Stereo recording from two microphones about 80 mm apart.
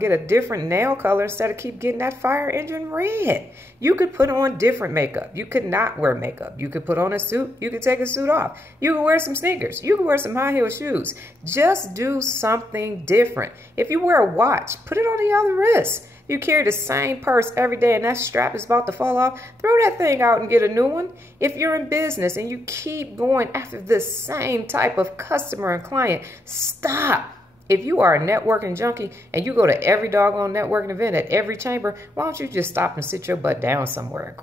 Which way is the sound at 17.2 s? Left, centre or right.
Right.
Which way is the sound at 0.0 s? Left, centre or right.
Right.